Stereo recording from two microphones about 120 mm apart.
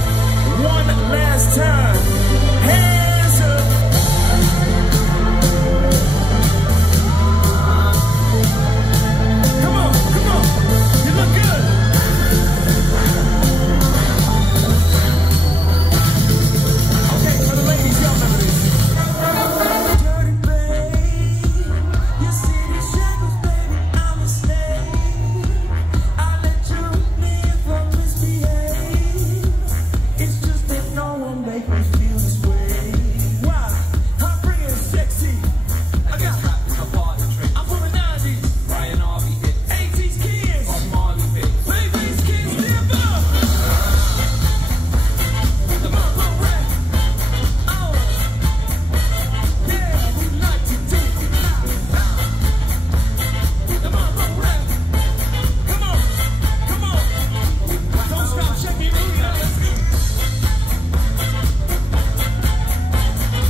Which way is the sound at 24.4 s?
45° right (ahead or behind).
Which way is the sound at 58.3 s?
45° right (ahead or behind).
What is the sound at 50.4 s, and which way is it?
Music, 50° right (ahead or behind).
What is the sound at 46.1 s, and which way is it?
Music, 50° right (ahead or behind).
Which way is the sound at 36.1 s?
45° right (ahead or behind).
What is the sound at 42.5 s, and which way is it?
Music, 45° right (ahead or behind).